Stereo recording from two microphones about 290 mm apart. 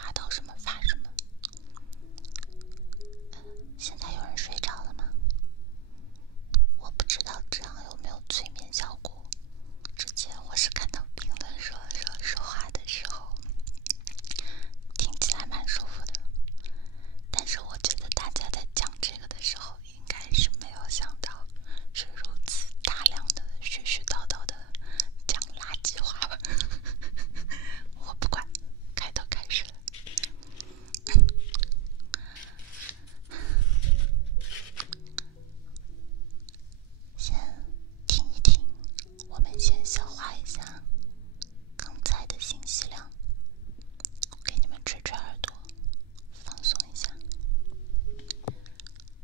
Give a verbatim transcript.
发到什么发什么。现在有人睡着了吗？我不知道这样有没有催眠效果。之前我是看到评论说说说话的时候听起来蛮舒服的，但是我觉得大家在讲这个的时候应该是没有想到是如此大量的絮絮叨叨的讲垃圾话吧。我不管，开头开始了。先听一听，我们先消化一下刚才的信息量，给你们吹吹耳朵，放松一下。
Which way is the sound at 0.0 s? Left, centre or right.
Right.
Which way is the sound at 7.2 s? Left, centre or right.
Right.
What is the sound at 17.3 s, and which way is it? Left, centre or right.
Whispering, right.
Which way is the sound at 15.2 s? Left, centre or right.
Right.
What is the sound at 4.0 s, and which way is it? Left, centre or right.
Whispering, right.